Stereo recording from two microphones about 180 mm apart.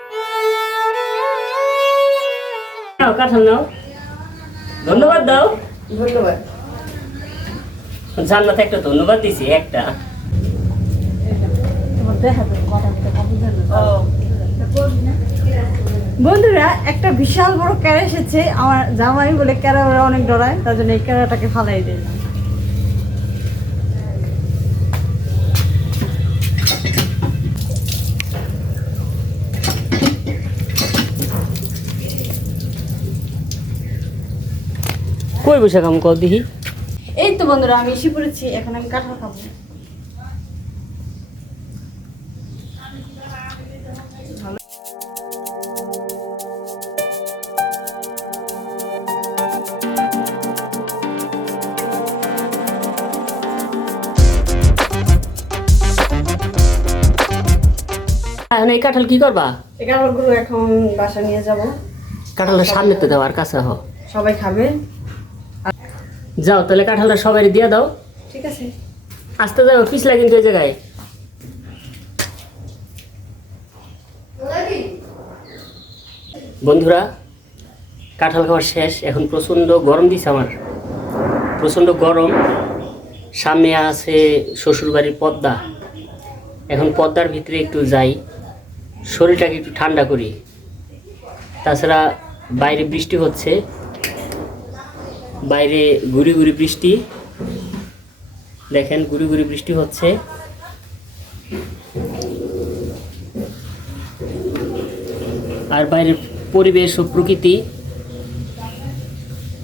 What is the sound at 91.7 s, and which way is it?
A man's voice, 5° left (ahead or behind).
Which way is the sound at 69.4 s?
20° left (ahead or behind).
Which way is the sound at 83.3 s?
5° left (ahead or behind).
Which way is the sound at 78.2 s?
10° left (ahead or behind).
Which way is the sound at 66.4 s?
20° left (ahead or behind).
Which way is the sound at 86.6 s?
5° left (ahead or behind).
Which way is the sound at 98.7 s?
40° left (ahead or behind).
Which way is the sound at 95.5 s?
45° left (ahead or behind).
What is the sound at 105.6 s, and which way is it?
Speech, 25° left (ahead or behind).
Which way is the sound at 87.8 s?
Centre (ahead or behind).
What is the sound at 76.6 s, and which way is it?
Speech, 10° left (ahead or behind).